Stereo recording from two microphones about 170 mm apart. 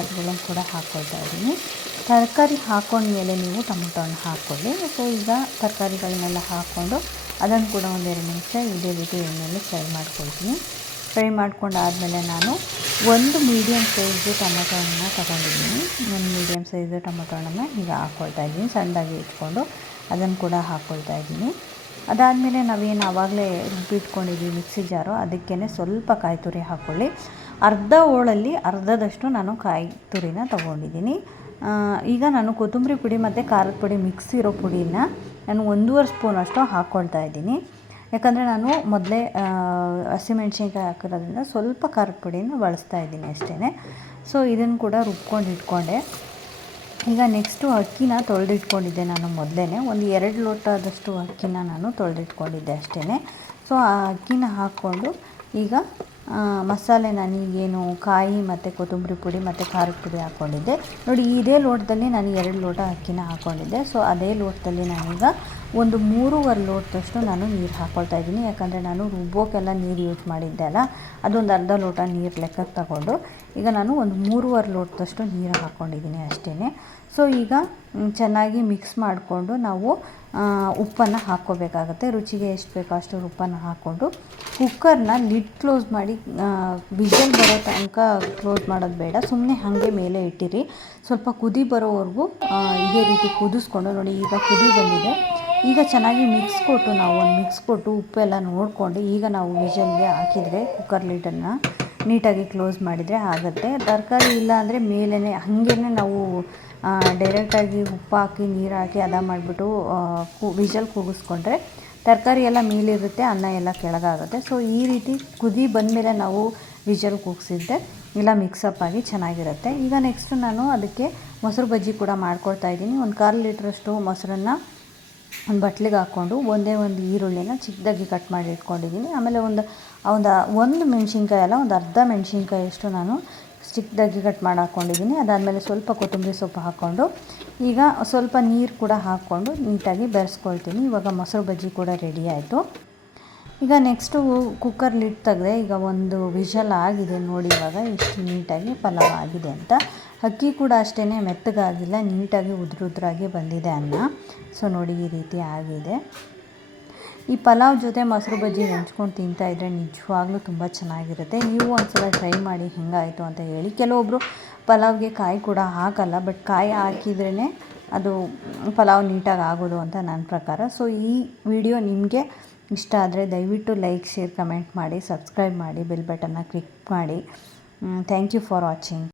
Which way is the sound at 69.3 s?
15° left (ahead or behind).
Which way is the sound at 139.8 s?
15° left (ahead or behind).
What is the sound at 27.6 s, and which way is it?
Stir, 15° right (ahead or behind).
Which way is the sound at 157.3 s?
15° left (ahead or behind).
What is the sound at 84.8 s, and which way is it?
Speech, 5° right (ahead or behind).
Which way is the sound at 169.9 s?
15° left (ahead or behind).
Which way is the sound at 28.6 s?
10° right (ahead or behind).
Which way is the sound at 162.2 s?
20° left (ahead or behind).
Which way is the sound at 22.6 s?
5° right (ahead or behind).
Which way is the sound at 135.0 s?
15° left (ahead or behind).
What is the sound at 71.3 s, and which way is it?
Speech, 15° right (ahead or behind).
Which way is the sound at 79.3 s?
5° right (ahead or behind).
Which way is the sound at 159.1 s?
15° left (ahead or behind).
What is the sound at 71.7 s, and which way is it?
A woman's voice, 10° left (ahead or behind).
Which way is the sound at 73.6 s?
15° left (ahead or behind).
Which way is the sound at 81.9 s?
15° left (ahead or behind).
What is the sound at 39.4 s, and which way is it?
Speech, 5° right (ahead or behind).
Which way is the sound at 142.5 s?
Centre (ahead or behind).